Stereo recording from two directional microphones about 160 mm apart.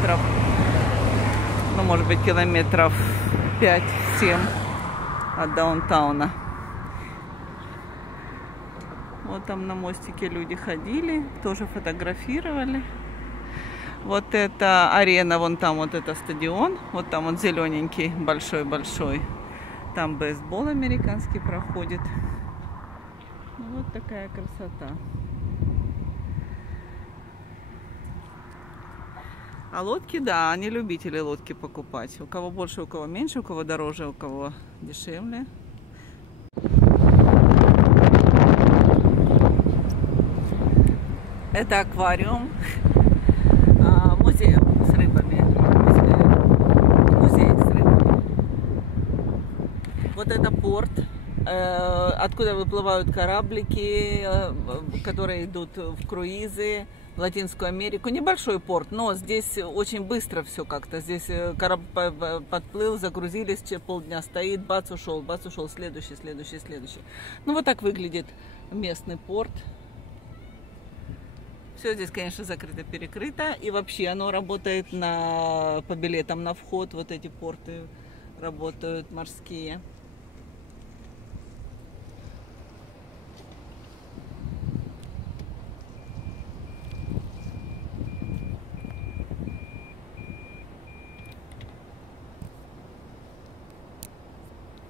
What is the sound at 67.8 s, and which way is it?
Speech, 40° left (ahead or behind).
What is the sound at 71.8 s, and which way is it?
Speech, 5° left (ahead or behind).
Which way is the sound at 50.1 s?
20° left (ahead or behind).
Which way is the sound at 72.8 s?
Centre (ahead or behind).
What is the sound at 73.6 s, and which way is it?
Speech, 40° left (ahead or behind).